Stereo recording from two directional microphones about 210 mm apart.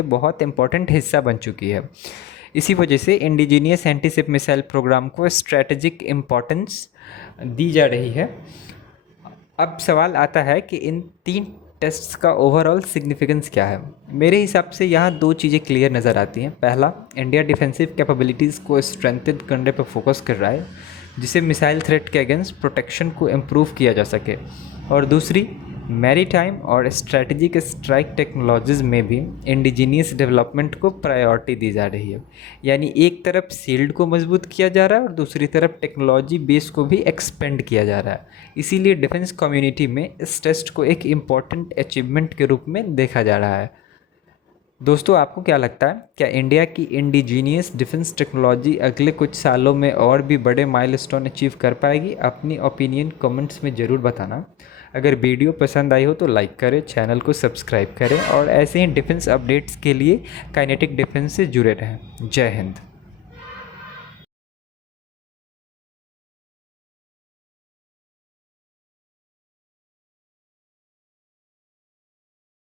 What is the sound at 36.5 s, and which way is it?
Speech, 50° left (ahead or behind).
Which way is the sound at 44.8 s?
45° left (ahead or behind).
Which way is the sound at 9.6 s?
50° left (ahead or behind).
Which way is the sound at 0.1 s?
50° left (ahead or behind).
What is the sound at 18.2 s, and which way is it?
Speech, 50° left (ahead or behind).